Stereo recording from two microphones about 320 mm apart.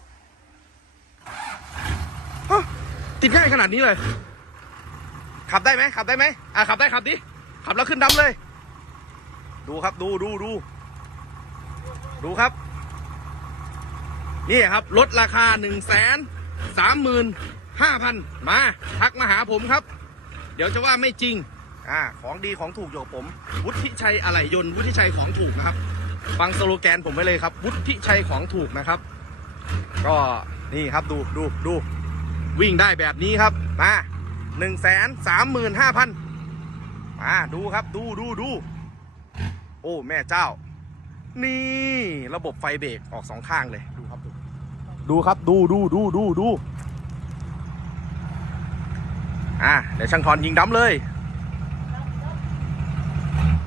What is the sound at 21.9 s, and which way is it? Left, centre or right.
Speech, centre.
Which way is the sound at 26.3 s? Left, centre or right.
Centre.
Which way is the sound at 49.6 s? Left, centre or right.
Centre.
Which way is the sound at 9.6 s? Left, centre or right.
Centre.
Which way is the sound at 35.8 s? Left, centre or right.
Centre.